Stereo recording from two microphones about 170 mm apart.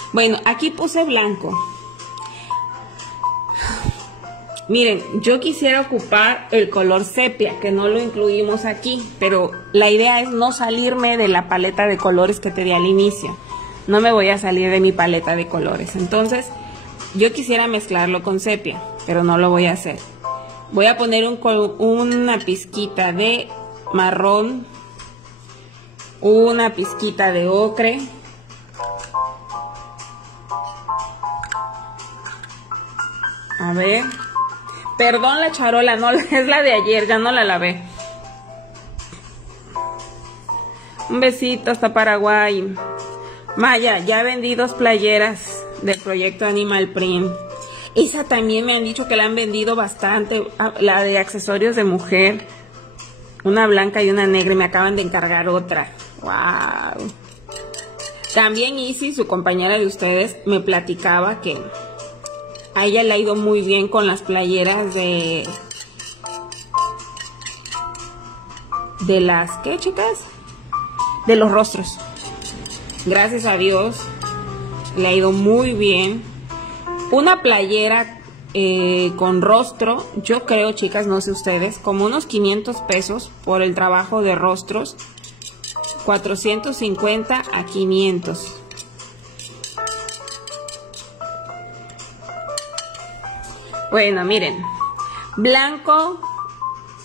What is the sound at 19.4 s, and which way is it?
Speech, 45° right (ahead or behind).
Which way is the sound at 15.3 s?
45° right (ahead or behind).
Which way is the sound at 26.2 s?
40° right (ahead or behind).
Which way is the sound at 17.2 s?
40° right (ahead or behind).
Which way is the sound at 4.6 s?
45° right (ahead or behind).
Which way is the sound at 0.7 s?
45° right (ahead or behind).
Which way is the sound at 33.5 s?
20° right (ahead or behind).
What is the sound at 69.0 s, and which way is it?
A woman's voice, 30° right (ahead or behind).